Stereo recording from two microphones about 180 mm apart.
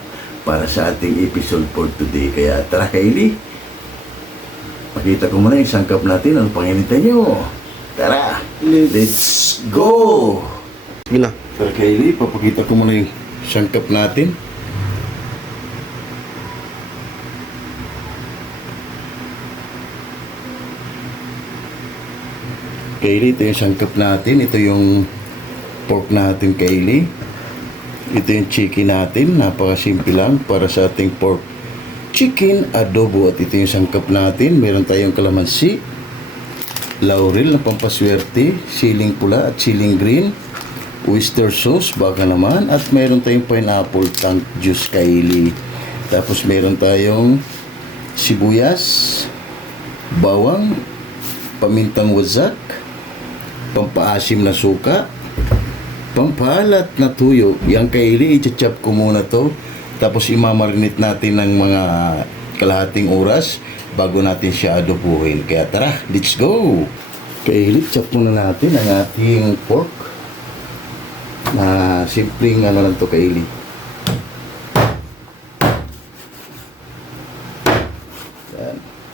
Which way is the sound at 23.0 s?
45° left (ahead or behind).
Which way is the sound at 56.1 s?
75° left (ahead or behind).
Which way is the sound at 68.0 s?
60° left (ahead or behind).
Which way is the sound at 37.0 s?
60° left (ahead or behind).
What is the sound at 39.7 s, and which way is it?
Speech, 60° left (ahead or behind).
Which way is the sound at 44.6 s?
55° left (ahead or behind).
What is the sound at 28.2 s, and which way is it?
Speech, 50° left (ahead or behind).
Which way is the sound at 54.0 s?
70° left (ahead or behind).